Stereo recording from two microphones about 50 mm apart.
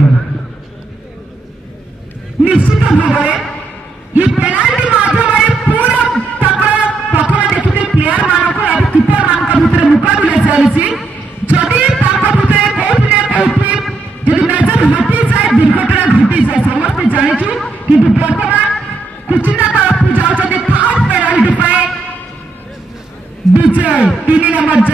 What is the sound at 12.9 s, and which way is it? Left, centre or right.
Music, centre.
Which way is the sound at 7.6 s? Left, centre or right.
Right.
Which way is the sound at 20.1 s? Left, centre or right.
Right.